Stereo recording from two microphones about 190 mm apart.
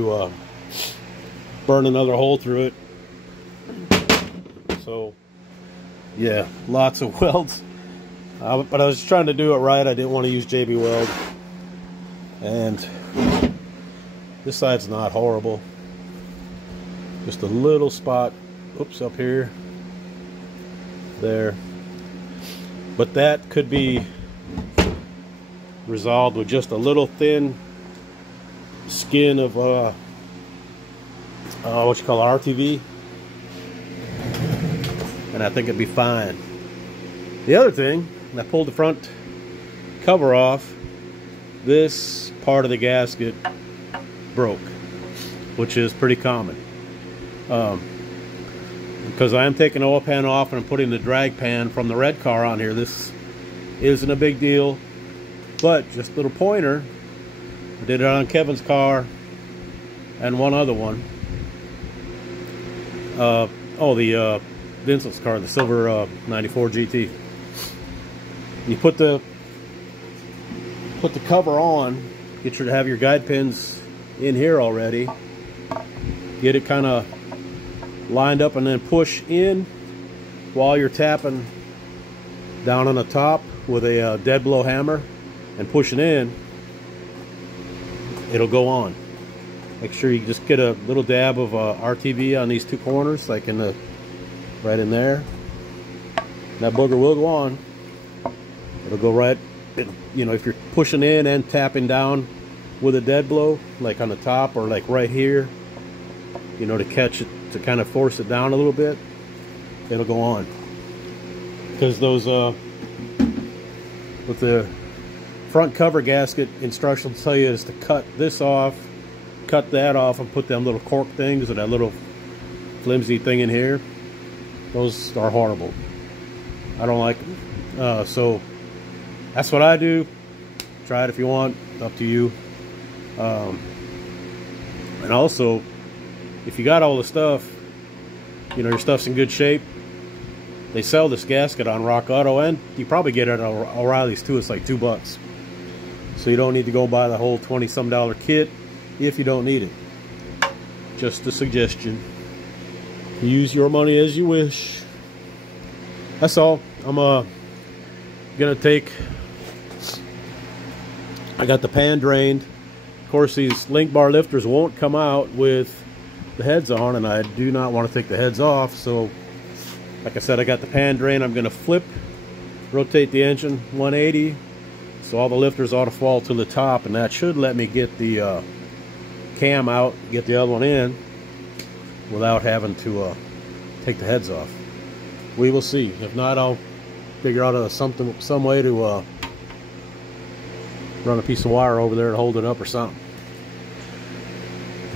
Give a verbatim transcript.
to uh, burn another hole through it. So yeah, lots of welds. Uh, but I was trying to do it right. I didn't want to use J B Weld. And this side's not horrible. Just a little spot, oops, up here, there. But that could be resolved with just a little thin skin of uh, uh, what you call R T V, and I think it'd be fine. The other thing, I pulled the front cover off. This part of the gasket broke, which is pretty common. Um, because I am taking the oil pan off and I'm putting the drag pan from the red car on here. This isn't a big deal, but just a little pointer. I did it on Kevin's car and one other one. Uh, oh, the uh, Vincent's car, the silver uh, ninety-four G T. You put the put the cover on. Get your to have your guide pins in here already. Get it kind of lined up and then push in while you're tapping down on the top with a uh, dead blow hammer and pushing in. It'll go on. Make sure you just get a little dab of uh, R T V on these two corners, like in the right in there. That booger will go on. It'll go right. It, you know, if you're pushing in and tapping down with a dead blow, like on the top or like right here, you know, to catch it, to kind of force it down a little bit, it'll go on. Because those uh, with the front cover gasket instructions tell you is to cut this off, cut that off, and put them little cork things or that little flimsy thing in here. Those are horrible. I don't like them. Uh, so that's what I do. Try it if you want. It's up to you. Um, and also, if you got all the stuff, you know, your stuff's in good shape, they sell this gasket on Rock Auto, and you probably get it at O'Reilly's too. It's like two bucks. So you don't need to go buy the whole twenty some dollar kit if you don't need it. Just a suggestion. Use your money as you wish. That's all. I'm uh gonna take, I got the pan drained. Of course, these link bar lifters won't come out with the heads on, and I do not want to take the heads off. So like I said, I got the pan drain. I'm gonna flip, rotate the engine one eighty, so all the lifters ought to fall to the top, and that should let me get the uh, cam out, get the other one in without having to uh, take the heads off. We will see. If not, I'll figure out a, something, some way to uh, run a piece of wire over there to hold it up or something.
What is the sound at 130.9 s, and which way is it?
Speech, 15° left (ahead or behind).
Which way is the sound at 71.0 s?
20° left (ahead or behind).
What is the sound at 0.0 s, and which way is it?
Speech, 20° left (ahead or behind).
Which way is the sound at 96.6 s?
15° left (ahead or behind).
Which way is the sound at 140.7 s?
5° left (ahead or behind).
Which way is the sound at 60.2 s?
10° left (ahead or behind).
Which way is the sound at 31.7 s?
15° left (ahead or behind).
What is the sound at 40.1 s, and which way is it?
Speech, 5° left (ahead or behind).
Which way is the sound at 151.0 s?
10° left (ahead or behind).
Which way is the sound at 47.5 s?
10° left (ahead or behind).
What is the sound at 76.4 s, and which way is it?
Speech, 10° left (ahead or behind).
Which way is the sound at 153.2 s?
30° left (ahead or behind).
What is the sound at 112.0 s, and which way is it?
Speech, 30° left (ahead or behind).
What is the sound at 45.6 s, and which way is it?
Speech, 5° left (ahead or behind).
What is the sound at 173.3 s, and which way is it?
Speech, 10° left (ahead or behind).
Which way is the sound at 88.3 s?
10° left (ahead or behind).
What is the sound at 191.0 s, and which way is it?
Speech, 5° left (ahead or behind).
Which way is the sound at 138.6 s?
5° left (ahead or behind).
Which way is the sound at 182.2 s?
10° left (ahead or behind).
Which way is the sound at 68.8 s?
15° left (ahead or behind).